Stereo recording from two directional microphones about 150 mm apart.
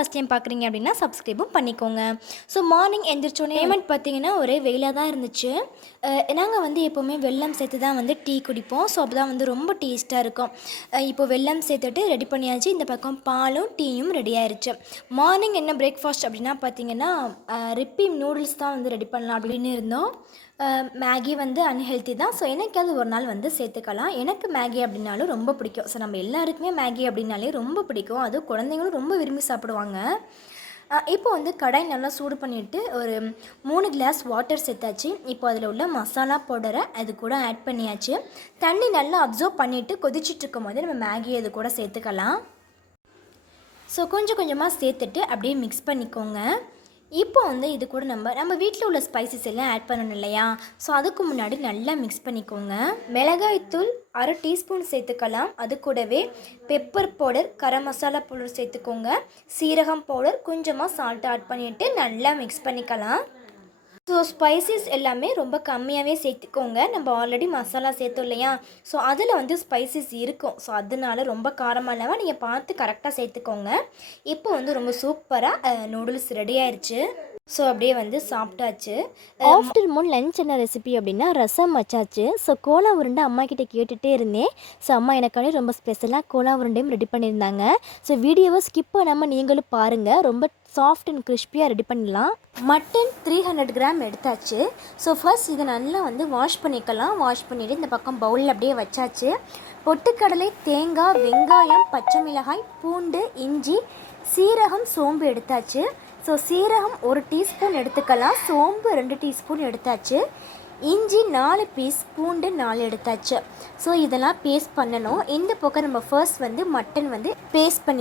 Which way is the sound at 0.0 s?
50° left (ahead or behind).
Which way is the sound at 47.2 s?
25° left (ahead or behind).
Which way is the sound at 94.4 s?
20° left (ahead or behind).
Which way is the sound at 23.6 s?
30° left (ahead or behind).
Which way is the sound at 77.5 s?
25° left (ahead or behind).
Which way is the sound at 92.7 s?
30° left (ahead or behind).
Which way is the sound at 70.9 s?
25° left (ahead or behind).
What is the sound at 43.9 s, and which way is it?
A woman's voice, 25° left (ahead or behind).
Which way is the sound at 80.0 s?
45° left (ahead or behind).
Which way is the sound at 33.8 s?
25° left (ahead or behind).